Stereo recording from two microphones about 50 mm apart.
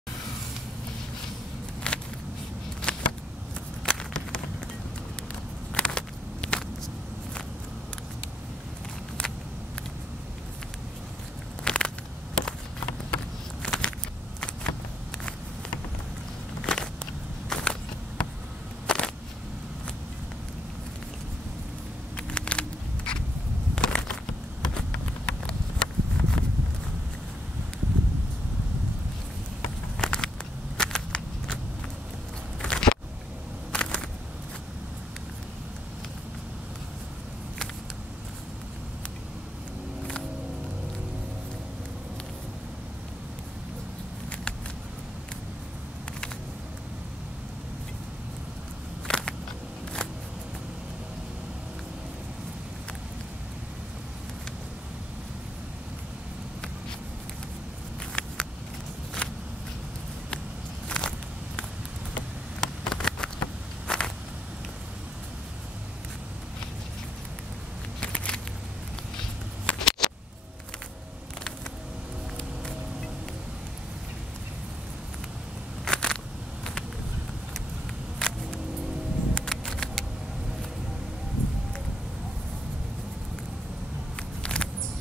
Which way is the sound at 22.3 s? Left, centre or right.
Left.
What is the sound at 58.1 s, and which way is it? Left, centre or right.
Vehicle, centre.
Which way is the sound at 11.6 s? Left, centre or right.
Centre.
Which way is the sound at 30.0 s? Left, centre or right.
Centre.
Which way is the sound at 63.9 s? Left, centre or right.
Centre.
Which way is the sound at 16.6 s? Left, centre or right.
Centre.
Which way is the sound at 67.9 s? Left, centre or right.
Left.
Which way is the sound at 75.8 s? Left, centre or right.
Centre.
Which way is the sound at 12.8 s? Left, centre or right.
Left.